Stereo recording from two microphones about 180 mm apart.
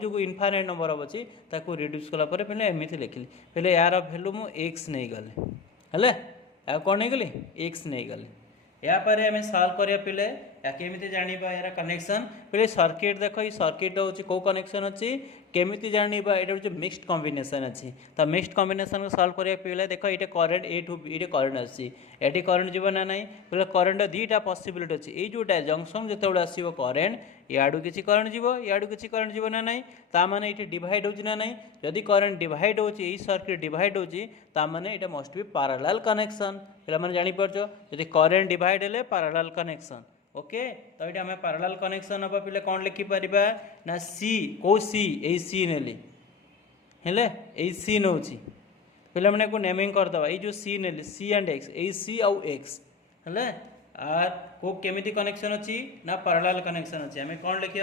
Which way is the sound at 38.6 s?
40° left (ahead or behind).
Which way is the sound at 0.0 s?
35° left (ahead or behind).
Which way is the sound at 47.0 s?
40° left (ahead or behind).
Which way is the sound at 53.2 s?
45° left (ahead or behind).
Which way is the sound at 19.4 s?
45° left (ahead or behind).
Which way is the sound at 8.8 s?
45° left (ahead or behind).